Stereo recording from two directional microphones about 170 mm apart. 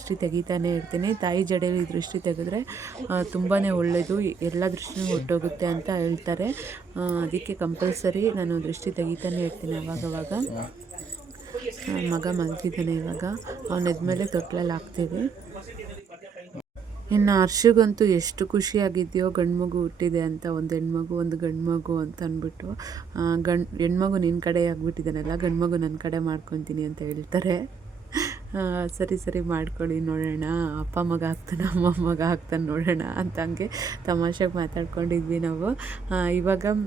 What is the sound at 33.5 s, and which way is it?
Speech, 20° right (ahead or behind).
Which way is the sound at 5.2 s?
15° right (ahead or behind).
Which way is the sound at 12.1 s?
20° right (ahead or behind).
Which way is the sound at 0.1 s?
20° right (ahead or behind).